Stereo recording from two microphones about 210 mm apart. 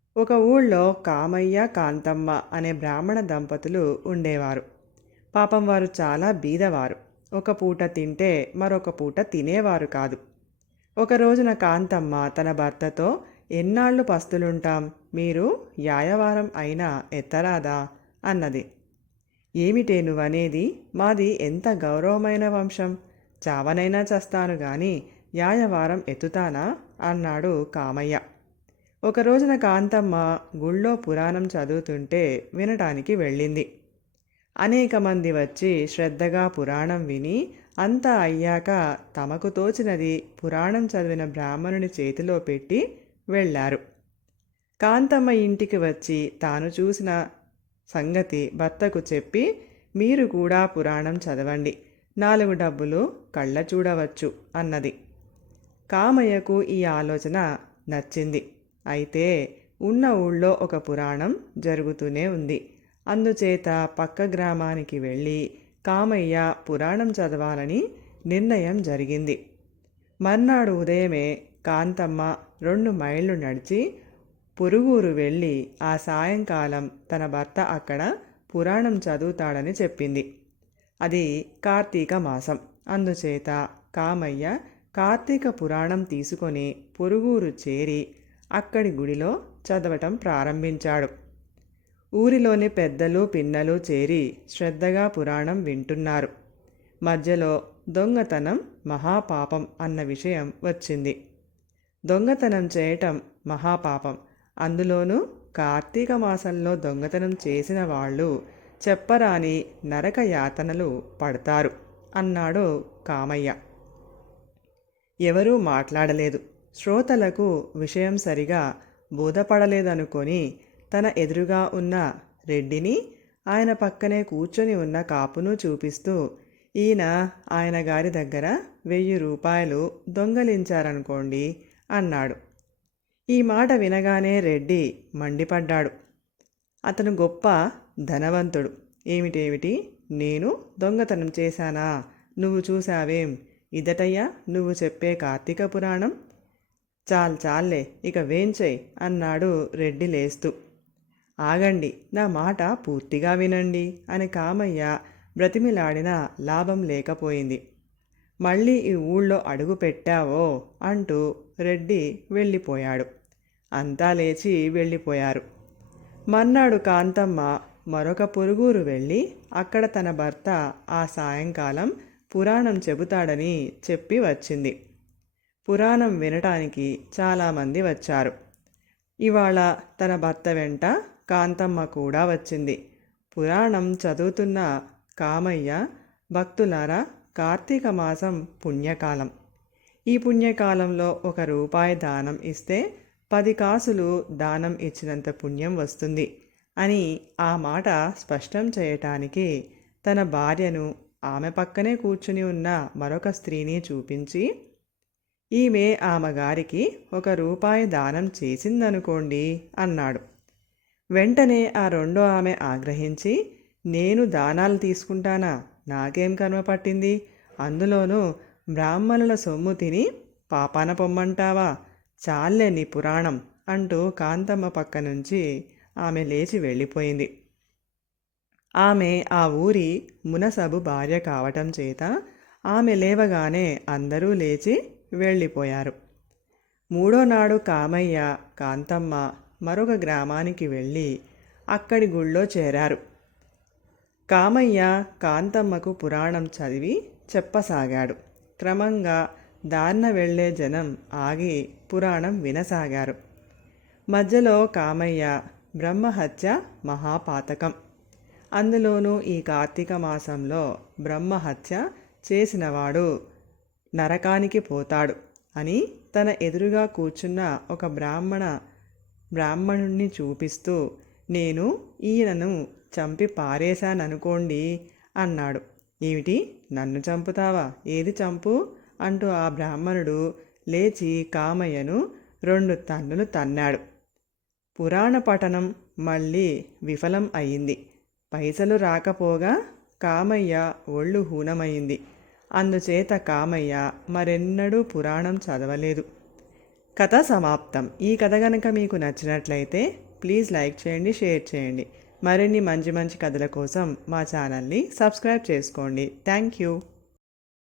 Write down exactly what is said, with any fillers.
ఒక ఊళ్ళో కామయ్య కాంతమ్మ అనే బ్రాహ్మణ దంపతులు ఉండేవారు. పాపం వారు చాలా బీదవారు. ఒక పూట తింటే మరొక పూట తినేవారు కాదు. ఒక రోజున కాంతమ్మ తన భర్తతో, ఎన్నాళ్ళు పస్తులుంటాం, మీరు యాయవారం అయినా ఎత్తరాదా అన్నది. ఏమిటే నువ్వనేది? మాది ఎంత గౌరవమైన వంశం, చావనైనా చస్తాను గాని యాయవారం ఎత్తుతానా అన్నాడు కామయ్య. ఒక రోజున కాంతమ్మ గుళ్ళో పురాణం చదువుతుంటే వినటానికి వెళ్ళింది. అనేక మంది వచ్చి శ్రద్ధగా పురాణం విని అంతా అయ్యాక తమకు తోచినది పురాణం చదివిన బ్రాహ్మణుని చేతిలో పెట్టి వెళ్ళారు. కాంతమ్మ ఇంటికి వచ్చి తాను చూసిన సంగతి భర్తకు చెప్పి, మీరు కూడా పురాణం చదవండి, నాలుగు డబ్బులు కళ్ళ చూడవచ్చు అన్నది. కామయ్యకు ఈ ఆలోచన నచ్చింది. అయితే ఉన్న ఊళ్ళో ఒక పురాణం జరుగుతూనే ఉంది. అందుచేత పక్క గ్రామానికి వెళ్ళి కామయ్య పురాణం చదవాలని నిర్ణయం జరిగింది. మర్నాడు ఉదయమే కాంతమ్మ రెండు మైళ్ళు నడిచి పొరుగురు వెళ్ళి ఆ సాయంకాలం తన భర్త అక్కడ పురాణం చదువుతాడని చెప్పింది. అది కార్తీక మాసం. అందుచేత కామయ్య కార్తీక పురాణం తీసుకొని పొరుగురు చేరి అక్కడి గుడిలో చదవటం ప్రారంభించాడు. ఊరిలోని పెద్దలు పిన్నలు చేరి శ్రద్ధగా పురాణం వింటున్నారు. మధ్యలో దొంగతనం మహాపాపం అన్న విషయం వచ్చింది. దొంగతనం చేయటం మహాపాపం, అందులోనూ కార్తీక మాసంలో దొంగతనం చేసిన వాళ్ళు చెప్పరాని నరక యాతనలు పడతారు అన్నాడు కామయ్య. ఎవరూ మాట్లాడలేదు. శ్రోతలకు విషయం సరిగా బోధపడలేదనుకొని తన ఎదురుగా ఉన్న రెడ్డిని, ఆయన పక్కనే కూర్చొని ఉన్న కాపును చూపిస్తూ, ఈయన ఆయన గారి దగ్గర వెయ్యి రూపాయలు దొంగలించారనుకోండి అన్నాడు. ఈ మాట వినగానే రెడ్డి మండిపడ్డాడు. అతను గొప్ప ధనవంతుడు. ఏమిటేమిటి, నేను దొంగతనం చేశానా? నువ్వు చూశావేం? ఇదటయ్యా నువ్వు చెప్పే కార్తీక పురాణం? చాల్ చాలే, ఇక వేంచేయ్ అన్నాడు రెడ్డి లేస్తూ. ఆగండి, నా మాట పూర్తిగా వినండి అని కామయ్య బ్రతిమిలాడినా లాభం లేకపోయింది. మళ్ళీ ఈ ఊళ్ళో అడుగు పెట్టావో అంటూ రెడ్డి వెళ్ళిపోయాడు. అంతా లేచి వెళ్ళిపోయారు. మర్నాడు కాంతమ్మ మరొక పొరుగురు వెళ్ళి అక్కడ తన భర్త ఆ సాయంకాలం పురాణం చెబుతాడని చెప్పి వచ్చింది. పురాణం వినటానికి చాలామంది వచ్చారు. ఇవాళ తన భర్త వెంట కాంతమ్మ కూడా వచ్చింది. పురాణం చదువుతున్న కామయ్య, భక్తులారా, కార్తీక మాసం పుణ్యకాలం. ఈ పుణ్యకాలంలో ఒక రూపాయి దానం ఇస్తే పది కాసులు దానం ఇచ్చినంత పుణ్యం వస్తుంది అని ఆ మాట స్పష్టం చేయటానికి తన భార్యను, ఆమె పక్కనే కూర్చుని ఉన్న మరొక స్త్రీని చూపించి, ఈమె ఆమెగారికి ఒక రూపాయి దానం చేసిందనుకోండి అన్నాడు. వెంటనే ఆ రెండో ఆమె ఆగ్రహించి, నేను దానాలు తీసుకుంటానా, నాకేం కర్మ పట్టింది, అందులోనూ బ్రాహ్మణుల సొమ్ము తిని పాపాన పొమ్మంటావా, చాలే నీ పురాణం అంటూ కాంతమ్మ పక్క నుంచి ఆమె లేచి వెళ్ళిపోయింది. ఆమె ఆ ఊరి మునసబు భార్య కావటం చేత ఆమె లేవగానే అందరూ లేచి వెళ్ళిపోయారు. మూడో నాడు కామయ్య, కాంతమ్మ మరొక గ్రామానికి వెళ్ళి అక్కడి గుళ్ళో చేరారు. కామయ్య కాంతమ్మకు పురాణం చదివి చెప్పసాగాడు. క్రమంగా దారిన వెళ్లే జనం ఆగి పురాణం వినసాగారు. మధ్యలో కామయ్య, బ్రహ్మహత్య మహాపాతకం, అందులోనూ ఈ కార్తీక మాసంలో బ్రహ్మహత్య చేసినవాడు నరకానికి పోతాడు అని తన ఎదురుగా కూర్చున్న ఒక బ్రాహ్మణ బ్రాహ్మణుణ్ణి చూపిస్తూ, నేను ఈయనను చంపి పారేశాననుకోండి అన్నాడు. ఏమిటి, నన్ను చంపుతావా, ఏది చంపు అంటూ ఆ బ్రాహ్మణుడు లేచి కామయ్యను రెండు తన్నులు తన్నాడు. పురాణ పఠనం మళ్ళీ విఫలం అయింది. పైసలు రాకపోగా కామయ్య ఒళ్ళు హూనమైంది. అందుచేత కామయ్య మరెన్నడూ పురాణం చదవలేదు. కథ సమాప్తం. ఈ కథ కనుక మీకు నచ్చినట్లయితే ప్లీజ్ లైక్ చేయండి, షేర్ చేయండి. మరిన్ని మంచి మంచి కథల కోసం మా ఛానల్ని సబ్స్క్రైబ్ చేసుకోండి. Thank you.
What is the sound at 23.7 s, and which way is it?
A man's voice, 50° left (ahead or behind).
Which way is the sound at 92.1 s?
50° left (ahead or behind).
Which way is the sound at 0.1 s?
45° left (ahead or behind).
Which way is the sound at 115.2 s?
50° left (ahead or behind).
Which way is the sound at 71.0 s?
50° left (ahead or behind).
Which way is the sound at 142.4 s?
45° left (ahead or behind).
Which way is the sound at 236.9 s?
45° left (ahead or behind).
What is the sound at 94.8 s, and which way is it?
Speech, 50° left (ahead or behind).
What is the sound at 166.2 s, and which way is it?
Speech, 50° left (ahead or behind).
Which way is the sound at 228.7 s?
50° left (ahead or behind).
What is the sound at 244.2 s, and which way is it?
Speech, 50° left (ahead or behind).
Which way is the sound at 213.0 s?
50° left (ahead or behind).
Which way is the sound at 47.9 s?
50° left (ahead or behind).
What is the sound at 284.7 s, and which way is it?
A woman's voice, 50° left (ahead or behind).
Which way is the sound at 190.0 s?
45° left (ahead or behind).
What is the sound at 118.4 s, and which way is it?
Speech, 50° left (ahead or behind).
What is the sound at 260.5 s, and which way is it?
Speech, 45° left (ahead or behind).